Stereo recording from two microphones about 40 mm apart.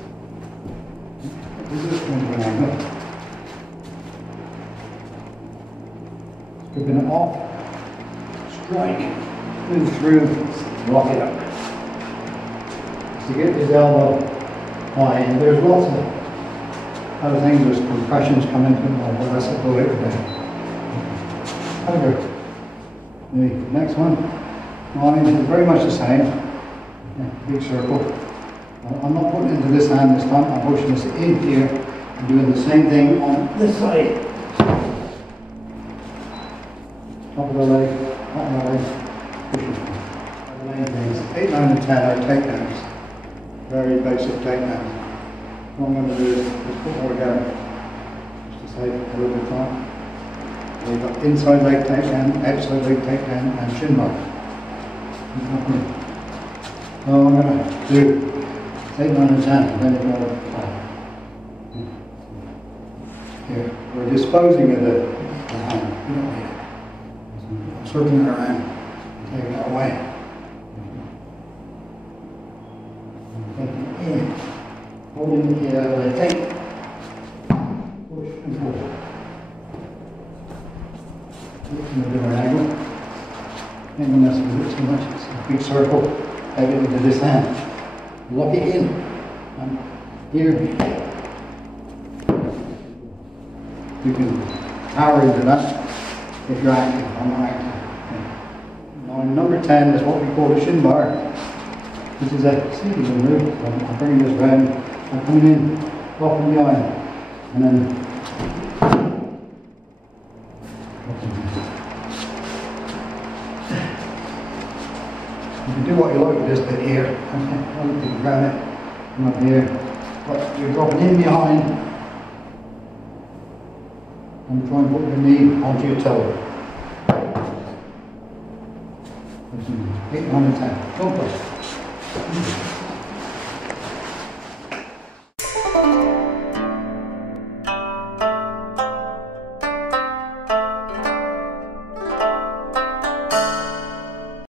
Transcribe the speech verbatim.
Stripping it off. Strike. Move through. Lock it up. So get his elbow high, and there's lots of other things. There's compressions coming into it, but that's a bullet today. Over. The next one. Mine is very much the same. Yeah, big circle. I'm not putting it into this hand this time. I'm pushing this in here and doing the same thing on this side. Top of the leg, bottom of the leg, pushing. The main things. eight, nine, and ten are takedowns. Very basic takedowns. What I'm going to do is just put more together. Just to save a little bit of time. We've got inside leg takedown, outside leg takedown, and shin bar. So I'm going to do eight, nine, and ten, and then we're going to here. We're disposing of the, the hand. We don't need it. I'm circling it around and taking it away. Taking it in. Holding it here as I take. Push and pull. Looking at a different angle. Maybe that's a bit too much. It's a big circle. Have it into this hand. Lock it in. And here. You can power into that if you're active. I'm not active. Now, number ten is what we call the shin bar. This is a seating move. So I'm bringing this round. I'm coming in, locking behind, and then you can do what you like with this bit here. I'm going to grab it from up here, but you're dropping in behind and try and put your knee onto your toe. eight, nine, and ten. Don't push.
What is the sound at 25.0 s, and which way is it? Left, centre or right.
A man's voice, centre.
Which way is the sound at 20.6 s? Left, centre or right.
Right.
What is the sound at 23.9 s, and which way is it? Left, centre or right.
Speech, centre.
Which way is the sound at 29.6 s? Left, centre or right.
Centre.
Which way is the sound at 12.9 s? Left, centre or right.
Right.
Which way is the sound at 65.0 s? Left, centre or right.
Right.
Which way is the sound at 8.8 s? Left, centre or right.
Centre.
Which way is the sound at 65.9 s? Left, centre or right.
Right.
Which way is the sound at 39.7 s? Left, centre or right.
Right.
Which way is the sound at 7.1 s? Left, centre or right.
Centre.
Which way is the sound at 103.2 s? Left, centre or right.
Right.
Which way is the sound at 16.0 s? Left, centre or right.
Right.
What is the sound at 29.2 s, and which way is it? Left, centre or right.
Speech, centre.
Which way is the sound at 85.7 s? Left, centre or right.
Right.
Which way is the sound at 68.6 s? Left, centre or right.
Right.